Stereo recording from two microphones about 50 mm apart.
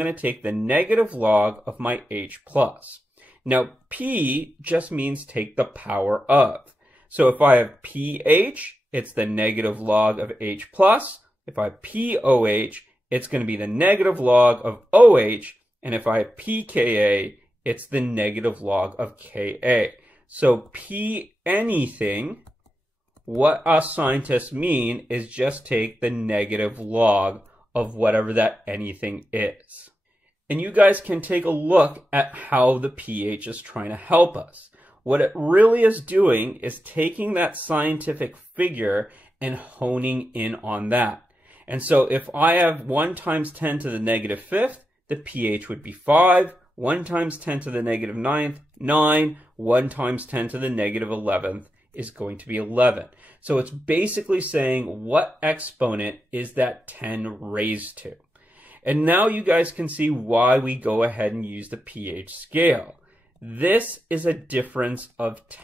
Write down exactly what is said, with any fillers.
I'm going to take the negative log of my h plus. Now, p just means take the power of. So if I have pH, it's the negative log of h plus. If I have pOH, it's going to be the negative log of OH. And if I have pKa, it's the negative log of Ka. So p anything, what us scientists mean is just take the negative log of whatever that anything is. And you guys can take a look at how the pH is trying to help us. What it really is doing is taking that scientific figure and honing in on that. And so if I have one times ten to the negative fifth, the pH would be five. one times ten to the negative ninth, nine. one times ten to the negative eleventh is going to be eleven. So it's basically saying what exponent is that ten raised to. And now you guys can see why we go ahead and use the pH scale. This is a difference of ten.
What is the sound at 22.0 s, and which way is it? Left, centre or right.
Speech, right.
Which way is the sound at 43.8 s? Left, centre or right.
Right.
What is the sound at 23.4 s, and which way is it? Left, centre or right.
Speech, right.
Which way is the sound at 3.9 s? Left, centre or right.
Right.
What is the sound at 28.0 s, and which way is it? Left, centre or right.
Speech, right.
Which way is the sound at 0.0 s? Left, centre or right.
Right.